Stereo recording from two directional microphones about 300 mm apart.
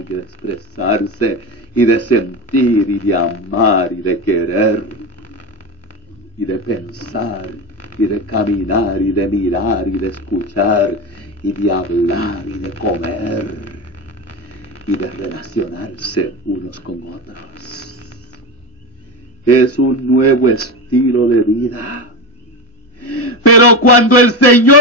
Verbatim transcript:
de expresarse y de sentir y de amar y de querer y de pensar y de caminar y de mirar y de escuchar y de hablar y de comer y de relacionarse unos con otros. Es un nuevo estilo de vida. Pero cuando el Señor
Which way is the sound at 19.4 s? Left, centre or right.
Left.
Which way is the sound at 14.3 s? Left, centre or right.
Left.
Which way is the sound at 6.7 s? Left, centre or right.
Left.